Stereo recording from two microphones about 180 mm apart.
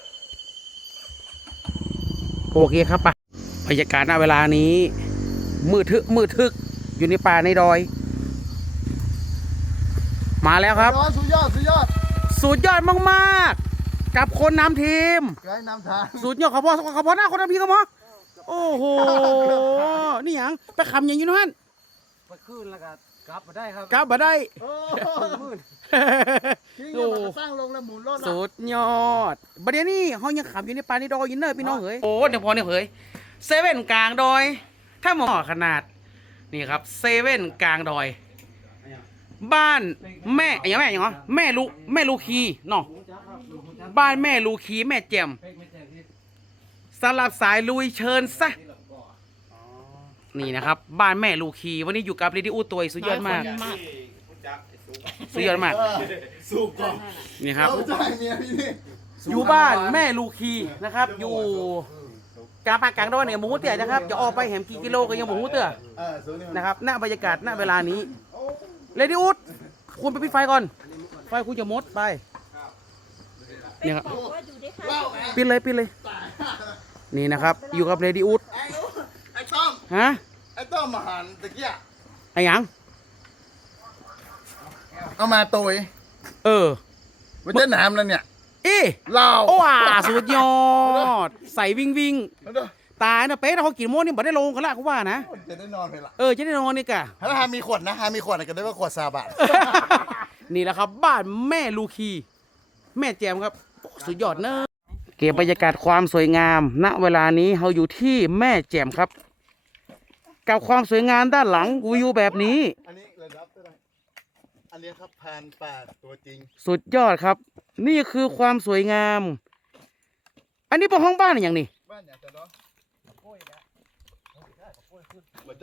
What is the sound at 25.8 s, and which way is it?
Speech, 30° right (ahead or behind).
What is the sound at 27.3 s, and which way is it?
Speech, 65° left (ahead or behind).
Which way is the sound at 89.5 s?
Centre (ahead or behind).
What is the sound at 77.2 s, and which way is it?
A woman's voice, 20° right (ahead or behind).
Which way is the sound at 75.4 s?
15° right (ahead or behind).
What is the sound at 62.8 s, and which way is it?
A woman's voice, 10° right (ahead or behind).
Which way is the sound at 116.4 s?
5° right (ahead or behind).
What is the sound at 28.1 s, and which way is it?
Speech, centre (ahead or behind).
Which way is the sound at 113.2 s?
20° left (ahead or behind).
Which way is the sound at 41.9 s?
10° right (ahead or behind).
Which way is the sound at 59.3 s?
10° right (ahead or behind).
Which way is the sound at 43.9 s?
5° right (ahead or behind).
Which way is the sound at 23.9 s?
35° right (ahead or behind).